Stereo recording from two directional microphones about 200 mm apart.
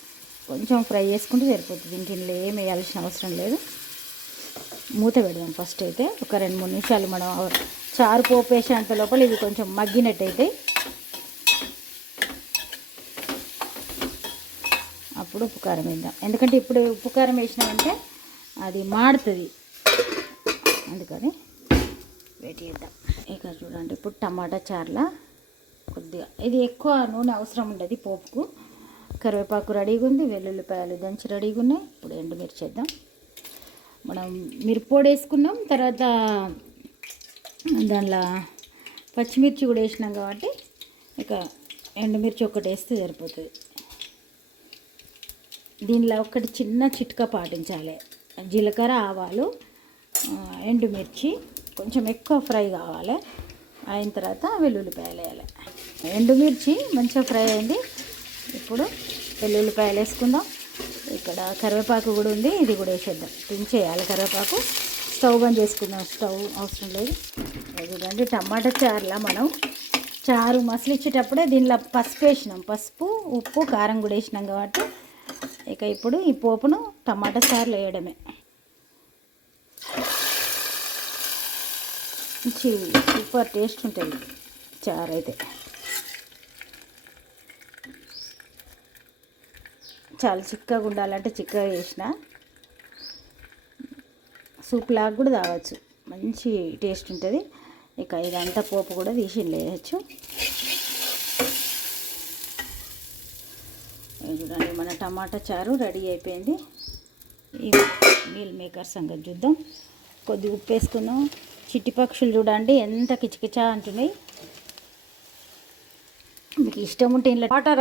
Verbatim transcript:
కొంచెం ఫ్రై చేసుకుంటే సరిపోతుంది. ఇంక ఇందులో ఏం వేయాల్సిన అవసరం లేదు. మూత పెడదాం ఫస్ట్ అయితే ఒక రెండు మూడు నిమిషాలు. మనం చారు పోపు వేసేంత లోపల ఇవి కొంచెం మగ్గినట్టయితే అప్పుడు ఉప్పు కారం వేద్దాం. ఎందుకంటే ఇప్పుడు ఉప్పు కారం వేసినామంటే అది మాడుతుంది, అందుకని వెయిట్ చేద్దాం. ఇక చూడండి ఇప్పుడు టమాటా చారులా కొద్దిగా ఇది ఎక్కువ నూనె అవసరం ఉండదు పోపుకు. కరివేపాకు రెడీగా ఉంది, వెల్లుల్లిపాయలు దంచి రెడీగా ఉన్నాయి. ఇప్పుడు ఎండుమిర్చి వేద్దాం. మనం మిరప్పొడి వేసుకున్నాం, తర్వాత దానిలో పచ్చిమిర్చి కూడా వేసినాం కాబట్టి ఇక ఎండుమిర్చి ఒకటి వేస్తే సరిపోతుంది. దీనిలో ఒకటి చిన్న చిట్కా పాటించాలి. జీలకర్ర, ఆవాలు, ఎండుమిర్చి కొంచెం ఎక్కువ ఫ్రై కావాలి. అయిన తర్వాత వెల్లుల్లిపాయలు వేయాలి. ఎండుమిర్చి మంచిగా ఫ్రై అయింది. ఇప్పుడు వెల్లుల్లిపాయలు వేసుకుందాం. ఇక్కడ కరివేపాకు కూడా ఉంది, ఇది కూడా వేసేద్దాం. తుంచేయాలి కరివేపాకు. స్టవ్ బంద్ చేసుకుందాం, స్టవ్ అవసరం లేదు. ఎందుకంటే టమాటా చారులా మనం చారు మసలిచ్చేటప్పుడే దీనిలో పసుపు వేసినాం. పసుపు, ఉప్పు, కారం కూడా వేసినాం కాబట్టి ఇక ఇప్పుడు ఈ పోపును టమాటా చారులు వేయడమే. మంచి సూపర్ టేస్ట్ ఉంటుంది చారు అయితే. చాలా చిక్కగా ఉండాలంటే చిక్కగా చేసిన సూప్ లాగా కూడా తాగొచ్చు, మంచి టేస్ట్ ఉంటుంది. ఇక ఇదంతా పోపు కూడా తీసి వేయచ్చు. చూడండి మన టమాటా చారు రెడీ అయిపోయింది. ఈ మీల్ మేకర్ సంగతి చూద్దాం. కొద్దిగా ఉప్పు వేసుకుందాం. చిట్టి పక్షులు చూడండి ఎంత కిచకిచా అంటున్నాయి. మీకు ఇష్టం ఉంటే ఇంట్లో వాటర్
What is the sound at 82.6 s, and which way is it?
Speech, 15° right (ahead or behind).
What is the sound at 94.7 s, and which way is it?
Speech, 15° right (ahead or behind).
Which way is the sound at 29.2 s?
20° right (ahead or behind).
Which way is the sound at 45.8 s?
25° right (ahead or behind).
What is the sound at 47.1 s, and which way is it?
Speech, 30° right (ahead or behind).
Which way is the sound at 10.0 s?
15° right (ahead or behind).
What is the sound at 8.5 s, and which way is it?
Stir, 15° right (ahead or behind).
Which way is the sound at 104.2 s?
20° right (ahead or behind).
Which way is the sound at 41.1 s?
30° right (ahead or behind).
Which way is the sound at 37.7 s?
30° right (ahead or behind).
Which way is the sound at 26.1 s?
30° right (ahead or behind).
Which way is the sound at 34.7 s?
30° right (ahead or behind).